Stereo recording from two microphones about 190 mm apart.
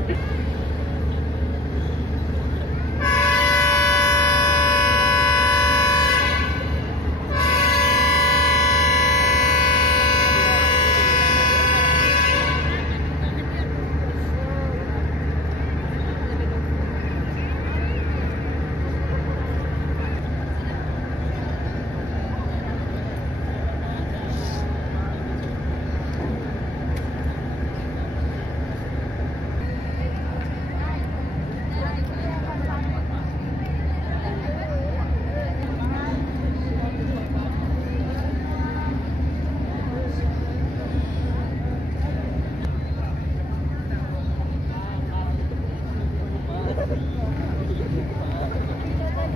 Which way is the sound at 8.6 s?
35° left (ahead or behind).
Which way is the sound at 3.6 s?
20° left (ahead or behind).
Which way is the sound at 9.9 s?
25° left (ahead or behind).